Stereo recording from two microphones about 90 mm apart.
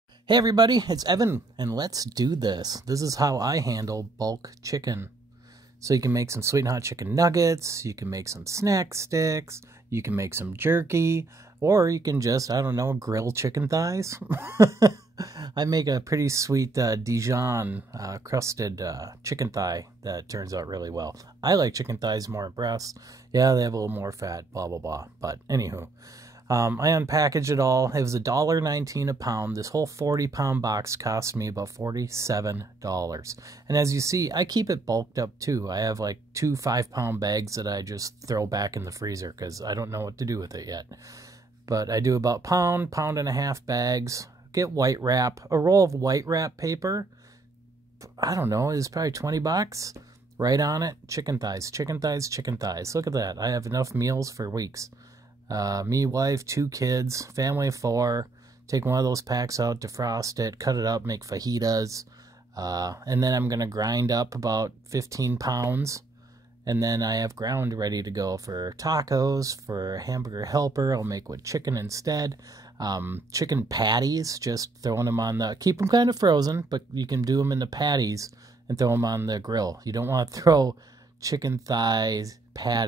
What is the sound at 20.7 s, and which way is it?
Speech, 45° right (ahead or behind).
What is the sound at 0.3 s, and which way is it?
Speech, 50° right (ahead or behind).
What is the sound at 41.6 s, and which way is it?
Speech, 40° right (ahead or behind).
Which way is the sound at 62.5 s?
45° right (ahead or behind).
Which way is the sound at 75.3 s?
45° right (ahead or behind).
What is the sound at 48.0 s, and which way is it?
Speech, 40° right (ahead or behind).